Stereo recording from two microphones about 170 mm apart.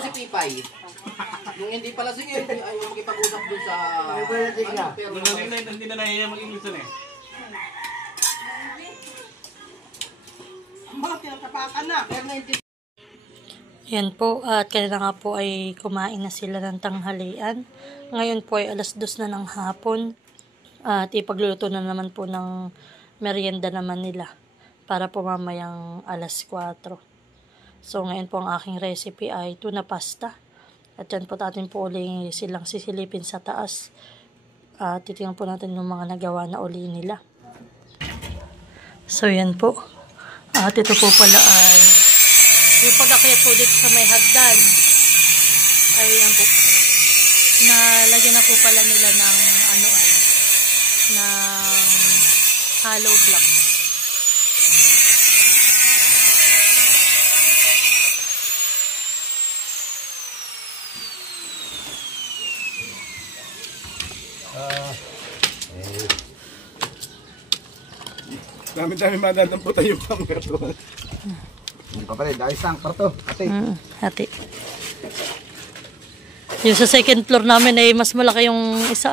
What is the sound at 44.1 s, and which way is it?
Speech, centre (ahead or behind).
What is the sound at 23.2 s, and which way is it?
A woman's voice, 5° left (ahead or behind).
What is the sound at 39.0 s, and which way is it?
Speech, 5° left (ahead or behind).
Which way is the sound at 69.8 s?
25° left (ahead or behind).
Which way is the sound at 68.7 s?
60° left (ahead or behind).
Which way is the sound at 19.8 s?
Centre (ahead or behind).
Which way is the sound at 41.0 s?
Centre (ahead or behind).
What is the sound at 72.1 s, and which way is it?
Speech, 20° right (ahead or behind).